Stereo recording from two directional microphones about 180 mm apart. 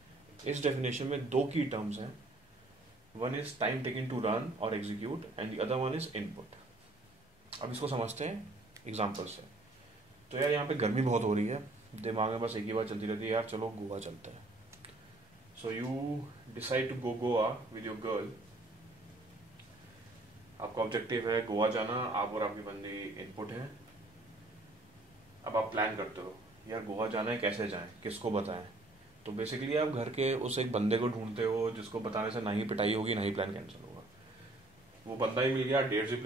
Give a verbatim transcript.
इस डेफिनेशन में दो की टर्म्स हैं, one is time taken to run और execute and the other one is input. अब इसको समझते हैं एग्जांपल से। तो यार यहाँ पे गर्मी बहुत हो रही है, दिमाग में बस एक ही बात चलती रहती है, यार चलो गोवा चलता है। So you decide to go Goa with your girl. आपका ऑब्जेक्टिव है गोवा जाना, आप और आपकी बंदी इनपुट है। अब आप प्लान करते हो यार गोवा जाना है, कैसे जाएं, किसको बताएं। तो बेसिकली आप घर के उस एक बंदे को ढूंढते हो जिसको बताने से ना ही पिटाई होगी ना ही प्लान कैंसिल होगा। वो बंदा ही मिल गया, डेट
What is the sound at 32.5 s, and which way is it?
Speech, 35° right (ahead or behind).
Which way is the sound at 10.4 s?
35° right (ahead or behind).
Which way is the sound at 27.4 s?
30° right (ahead or behind).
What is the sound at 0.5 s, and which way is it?
Speech, 40° right (ahead or behind).